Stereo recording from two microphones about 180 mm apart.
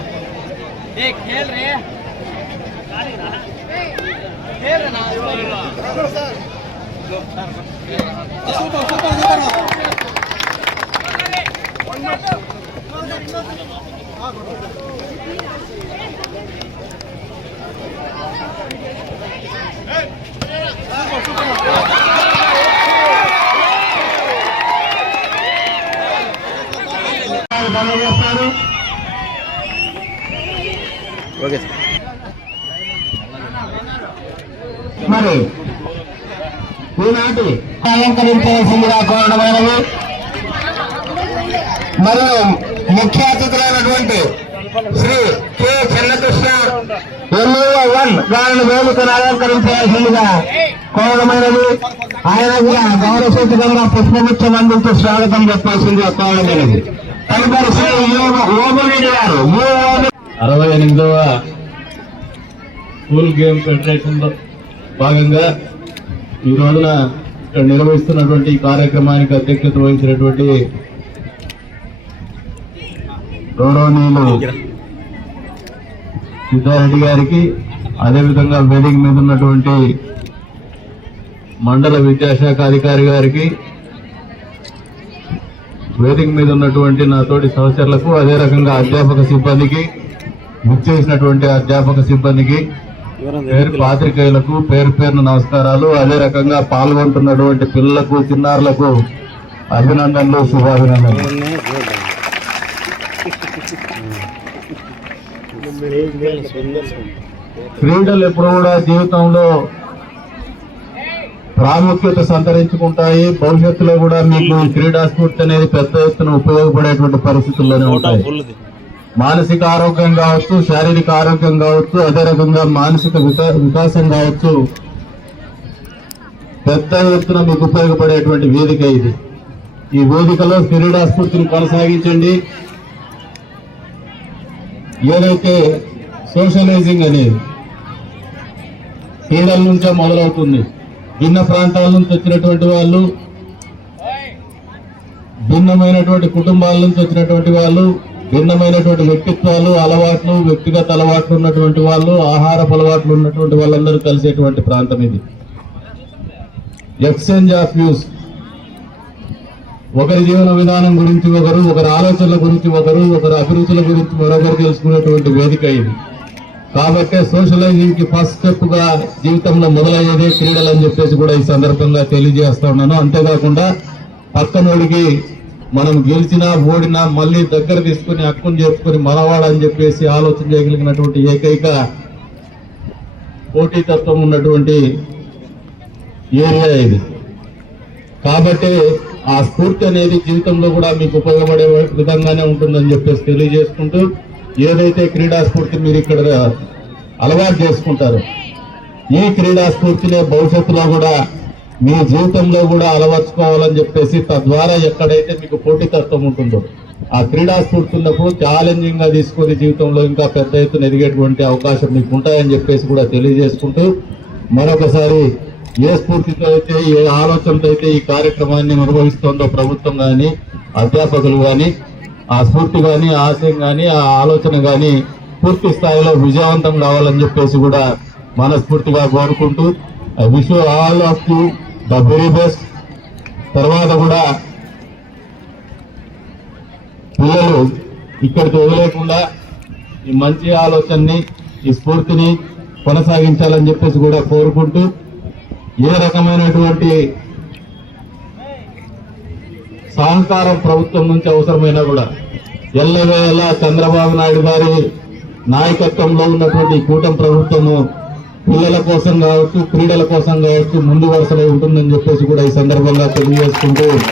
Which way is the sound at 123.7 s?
35° left (ahead or behind).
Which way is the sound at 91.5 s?
25° left (ahead or behind).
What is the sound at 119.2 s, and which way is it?
A man's voice, 10° left (ahead or behind).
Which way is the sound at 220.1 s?
35° left (ahead or behind).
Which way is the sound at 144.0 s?
45° left (ahead or behind).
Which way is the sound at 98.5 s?
25° left (ahead or behind).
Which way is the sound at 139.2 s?
40° left (ahead or behind).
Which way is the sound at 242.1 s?
35° left (ahead or behind).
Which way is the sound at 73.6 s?
25° left (ahead or behind).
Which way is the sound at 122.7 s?
20° left (ahead or behind).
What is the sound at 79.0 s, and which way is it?
A man's voice, 5° left (ahead or behind).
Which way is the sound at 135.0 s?
40° left (ahead or behind).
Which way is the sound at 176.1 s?
40° left (ahead or behind).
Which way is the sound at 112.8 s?
5° left (ahead or behind).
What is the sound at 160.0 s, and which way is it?
A man's voice, 35° left (ahead or behind).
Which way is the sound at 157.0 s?
35° left (ahead or behind).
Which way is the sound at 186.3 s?
40° left (ahead or behind).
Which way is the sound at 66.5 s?
35° left (ahead or behind).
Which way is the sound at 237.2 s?
35° left (ahead or behind).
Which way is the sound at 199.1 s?
35° left (ahead or behind).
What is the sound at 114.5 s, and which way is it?
A man's voice, 5° right (ahead or behind).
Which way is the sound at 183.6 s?
40° left (ahead or behind).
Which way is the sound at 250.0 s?
40° left (ahead or behind).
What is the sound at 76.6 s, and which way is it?
A man's voice, 35° left (ahead or behind).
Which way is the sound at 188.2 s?
35° left (ahead or behind).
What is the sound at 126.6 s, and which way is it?
A man's voice, 20° left (ahead or behind).